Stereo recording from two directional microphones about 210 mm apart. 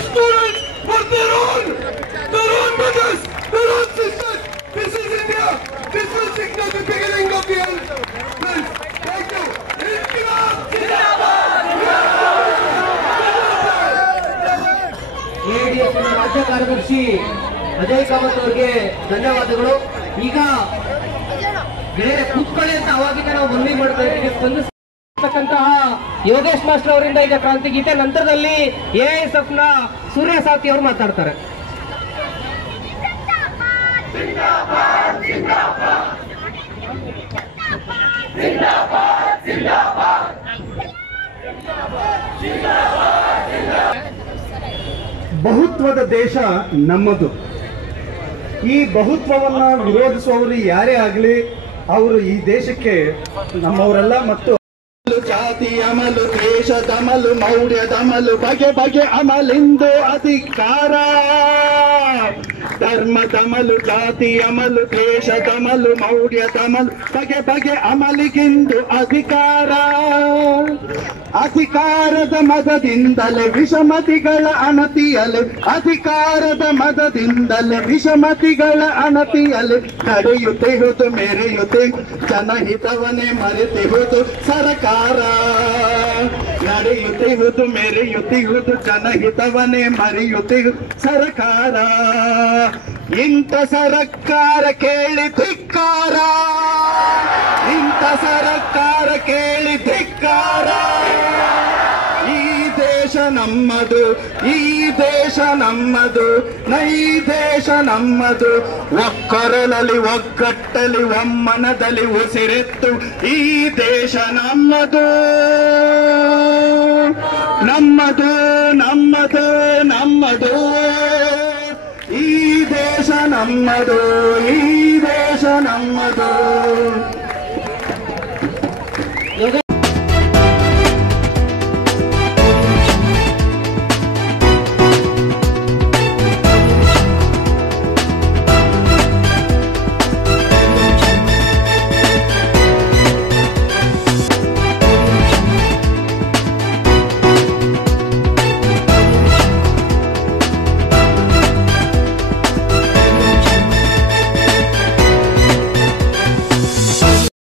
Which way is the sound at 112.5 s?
35° left (ahead or behind).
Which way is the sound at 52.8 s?
50° right (ahead or behind).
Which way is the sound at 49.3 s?
40° right (ahead or behind).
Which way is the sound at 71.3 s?
15° right (ahead or behind).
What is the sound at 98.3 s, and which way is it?
A man's voice, 30° right (ahead or behind).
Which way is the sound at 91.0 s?
50° right (ahead or behind).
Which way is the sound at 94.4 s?
30° right (ahead or behind).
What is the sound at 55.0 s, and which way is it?
A man's voice, 30° right (ahead or behind).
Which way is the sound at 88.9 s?
50° right (ahead or behind).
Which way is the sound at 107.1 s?
20° right (ahead or behind).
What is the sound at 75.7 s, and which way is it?
Speech, 15° left (ahead or behind).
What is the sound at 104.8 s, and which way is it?
Speech, 25° right (ahead or behind).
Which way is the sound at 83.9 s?
20° right (ahead or behind).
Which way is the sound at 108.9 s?
5° right (ahead or behind).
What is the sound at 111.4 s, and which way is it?
A man's voice, 25° left (ahead or behind).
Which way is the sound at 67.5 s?
45° right (ahead or behind).